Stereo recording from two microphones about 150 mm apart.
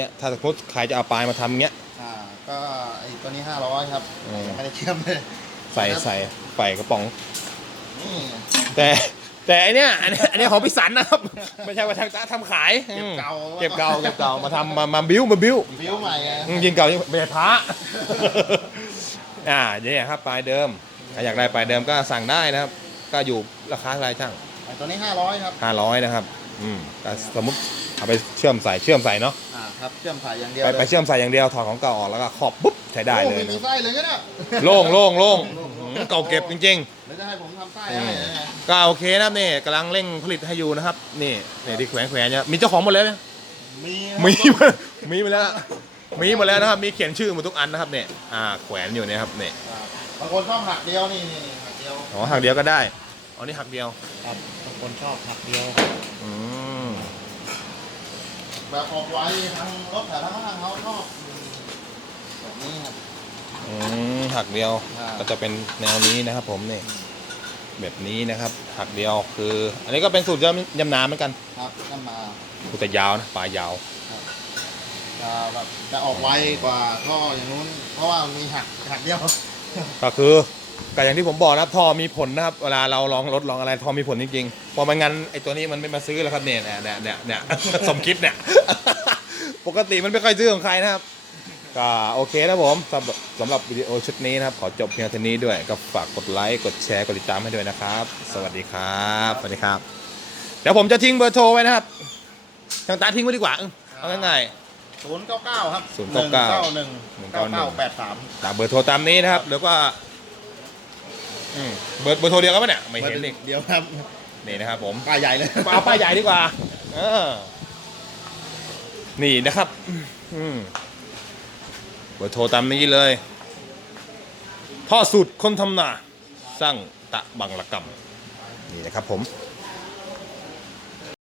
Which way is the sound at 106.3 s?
10° left (ahead or behind).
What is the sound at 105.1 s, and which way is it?
Speech, 10° right (ahead or behind).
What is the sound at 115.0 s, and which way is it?
Speech, 75° right (ahead or behind).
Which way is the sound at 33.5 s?
25° right (ahead or behind).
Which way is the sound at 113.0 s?
85° right.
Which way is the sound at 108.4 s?
15° left (ahead or behind).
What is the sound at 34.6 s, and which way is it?
A man's voice, 10° left (ahead or behind).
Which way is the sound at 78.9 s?
20° right (ahead or behind).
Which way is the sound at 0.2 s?
Centre (ahead or behind).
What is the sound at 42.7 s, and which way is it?
Speech, 10° right (ahead or behind).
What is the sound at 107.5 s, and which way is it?
Speech, 10° right (ahead or behind).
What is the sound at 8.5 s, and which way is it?
Speech, 5° left (ahead or behind).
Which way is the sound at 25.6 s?
15° left (ahead or behind).